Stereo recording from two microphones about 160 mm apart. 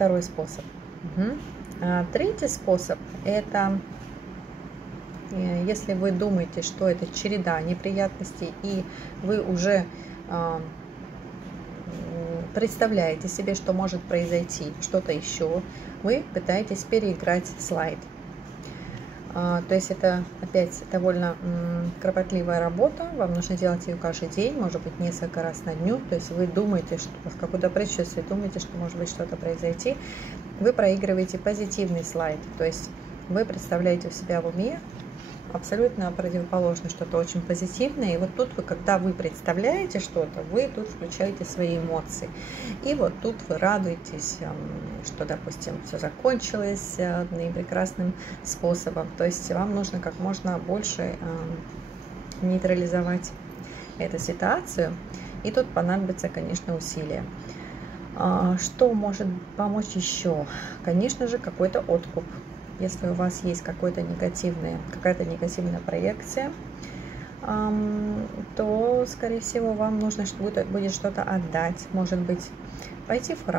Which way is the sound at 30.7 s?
15° left (ahead or behind).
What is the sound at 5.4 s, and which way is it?
Speech, 10° left (ahead or behind).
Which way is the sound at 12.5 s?
15° left (ahead or behind).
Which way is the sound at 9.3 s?
10° left (ahead or behind).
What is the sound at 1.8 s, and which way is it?
Speech, 15° left (ahead or behind).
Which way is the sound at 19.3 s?
15° left (ahead or behind).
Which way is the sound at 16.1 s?
15° left (ahead or behind).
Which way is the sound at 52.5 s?
10° left (ahead or behind).